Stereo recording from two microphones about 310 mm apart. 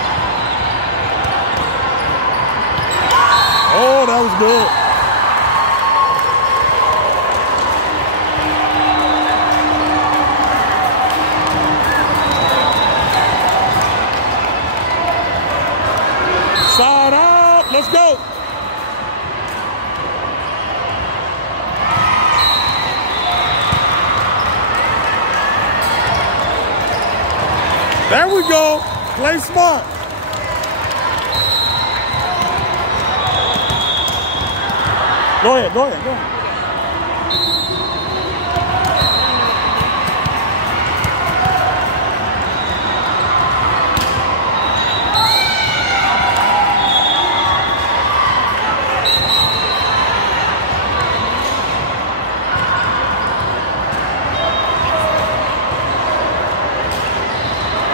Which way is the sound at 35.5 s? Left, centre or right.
Centre.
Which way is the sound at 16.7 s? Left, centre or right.
Centre.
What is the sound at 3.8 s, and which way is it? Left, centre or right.
Basketball bounce, centre.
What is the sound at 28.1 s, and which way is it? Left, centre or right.
Speech, centre.